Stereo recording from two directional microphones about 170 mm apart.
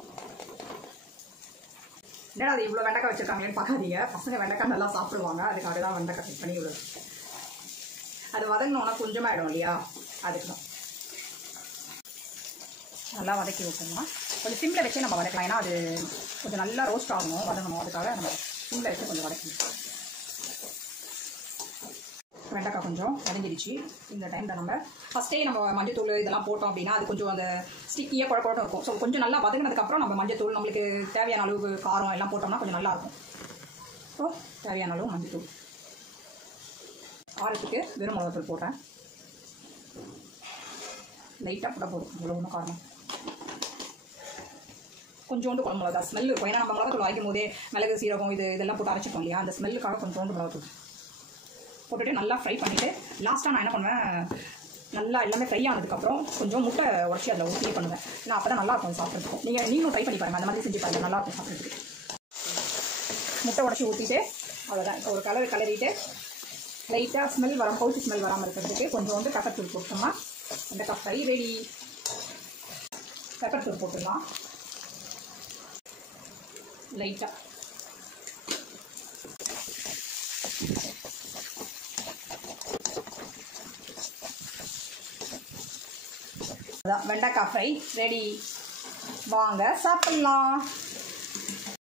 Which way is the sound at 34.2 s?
20° right (ahead or behind).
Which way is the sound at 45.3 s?
40° right (ahead or behind).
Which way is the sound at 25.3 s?
35° right (ahead or behind).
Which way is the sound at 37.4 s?
25° right (ahead or behind).